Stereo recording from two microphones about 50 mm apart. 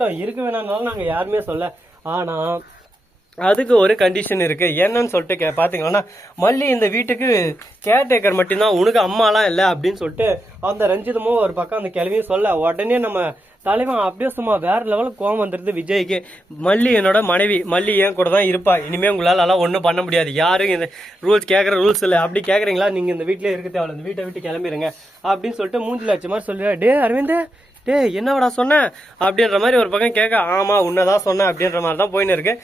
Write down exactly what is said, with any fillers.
இருக்க வேணாம்னாலும் நாங்கள் யாருமே சொல்ல. ஆனால் அதுக்கு ஒரு கண்டிஷன் இருக்குது. என்னன்னு சொல்லிட்டு கே பார்த்தீங்கன்னா மல்லி இந்த வீட்டுக்கு கேர்டேக்கர் மட்டும்தான், உனக்கு அம்மாலாம் இல்லை அப்படின்னு சொல்லிட்டு அந்த ரஞ்சிதமும் ஒரு பக்கம் அந்த கிழமையும் சொல்ல, உடனே நம்ம தலைவன் அப்படியே சும்மா வேற லெவலுக்கு கோவம் வந்துடுது விஜய்க்கு. மல்லி என்னோட மனைவி, மல்லி ஏன் கூட தான் இருப்பா, இனிமேல் உங்களால் எல்லாம் ஒன்றும் பண்ண முடியாது, யாரும் இந்த ரூல்ஸ் கேட்குற ரூல்ஸ் இல்லை, அப்படி கேட்குறீங்களா நீங்கள் இந்த வீட்டிலே இருக்க தேவை, இந்த வீட்டை விட்டு கிளம்பிடுங்க அப்படின்னு சொல்லிட்டு மூஞ்சில் வச்ச மாதிரி சொல்லிடுறா. டே அரவிந்த், டே என்னவடா சொன்னேன் அப்படின்ற மாதிரி ஒரு பக்கம் கேட்க, ஆமாம் உன்னதான் சொன்னேன் அப்படின்ற மாதிரி தான் போயின்னு இருக்கு.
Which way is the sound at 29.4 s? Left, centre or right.
Centre.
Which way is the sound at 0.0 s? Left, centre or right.
Right.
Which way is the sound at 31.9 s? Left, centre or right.
Left.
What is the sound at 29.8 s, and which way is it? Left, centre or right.
Speech, left.